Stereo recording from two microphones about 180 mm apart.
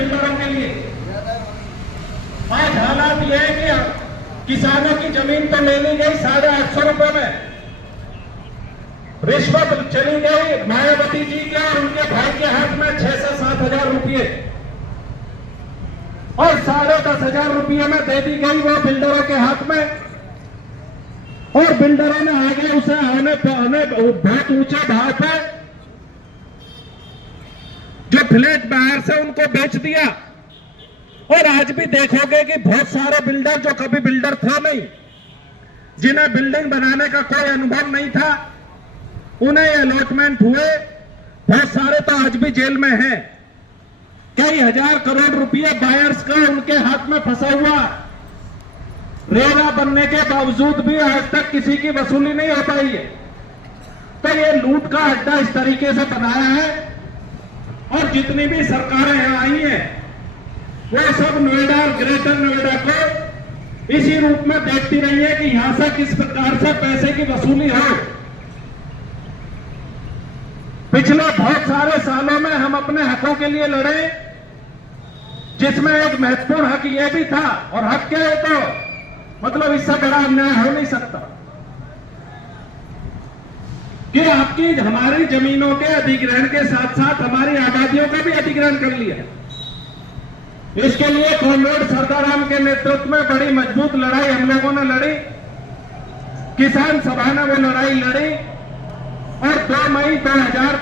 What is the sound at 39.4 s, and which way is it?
A man's voice, 65° right (ahead or behind).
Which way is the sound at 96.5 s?
10° left (ahead or behind).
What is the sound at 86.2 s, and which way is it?
A man's voice, 55° left (ahead or behind).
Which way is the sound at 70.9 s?
Centre (ahead or behind).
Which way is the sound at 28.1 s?
55° left (ahead or behind).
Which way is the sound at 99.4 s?
10° left (ahead or behind).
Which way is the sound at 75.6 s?
5° right (ahead or behind).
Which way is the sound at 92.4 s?
15° left (ahead or behind).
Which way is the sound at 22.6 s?
50° left (ahead or behind).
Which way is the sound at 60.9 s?
65° left (ahead or behind).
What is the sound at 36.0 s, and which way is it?
A man's voice, 50° right (ahead or behind).